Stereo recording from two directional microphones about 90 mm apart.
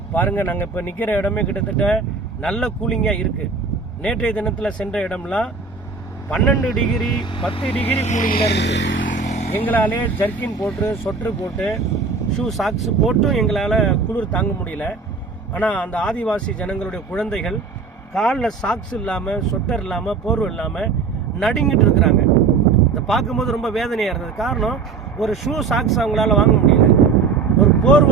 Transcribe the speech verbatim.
பாருங்கள், நாங்கள் இப்போ நிற்கிற இடமே கிட்டத்தட்ட நல்ல கூலிங்காக இருக்குது. நேற்றைய தினத்தில் சென்ற இடம்லாம் பன்னெண்டு டிகிரி பத்து டிகிரி கூலிங்கில் இருக்குது. எங்களாலே ஜர்க்கின் போட்டு சொட்ரு போட்டு ஷூ சாக்ஸ் போட்டும் எங்களால் குளிர் தாங்க முடியல. ஆனால் அந்த ஆதிவாசி ஜனங்களுடைய குழந்தைகள் காலில் சாக்ஸ் இல்லாமல் சொட்டர் இல்லாமல் போர்வை இல்லாமல் நடுங்கிட்டு இருக்கிறாங்க. இதை பார்க்கும்போது ரொம்ப வேதனையாக இருந்தது. காரணம், ஒரு ஷூ சாக்ஸ் அவங்களால வாங்க முடியல, ஒரு போர்வை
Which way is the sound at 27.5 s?
10° left (ahead or behind).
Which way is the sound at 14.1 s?
15° left (ahead or behind).